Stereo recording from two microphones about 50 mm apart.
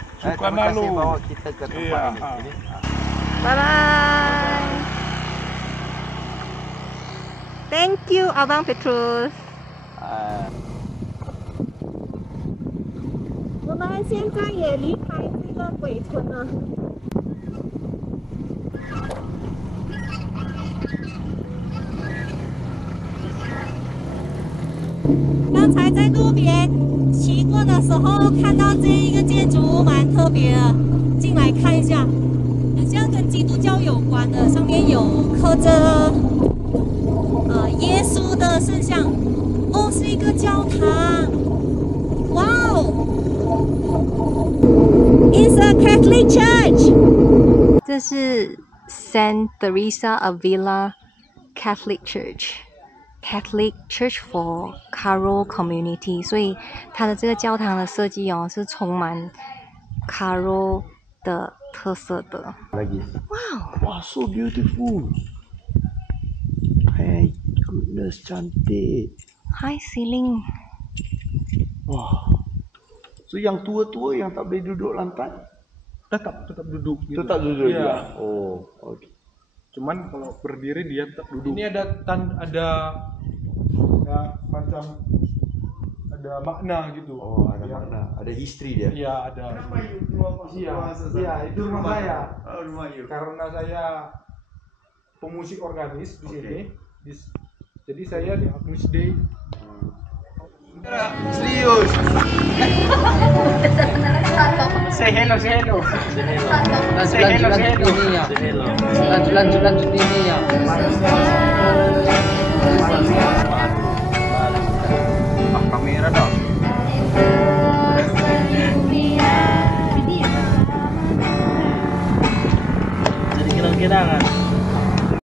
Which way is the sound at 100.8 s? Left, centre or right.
Left.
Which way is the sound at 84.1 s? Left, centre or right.
Left.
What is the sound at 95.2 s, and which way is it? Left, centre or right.
Speech, centre.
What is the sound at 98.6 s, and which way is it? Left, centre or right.
Speech, right.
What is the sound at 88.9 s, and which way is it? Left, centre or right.
Speech, centre.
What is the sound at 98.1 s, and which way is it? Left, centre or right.
Speech, right.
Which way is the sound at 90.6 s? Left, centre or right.
Centre.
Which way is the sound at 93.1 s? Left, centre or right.
Centre.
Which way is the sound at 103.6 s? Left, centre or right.
Left.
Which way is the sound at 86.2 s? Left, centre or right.
Left.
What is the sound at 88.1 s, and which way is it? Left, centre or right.
Speech, left.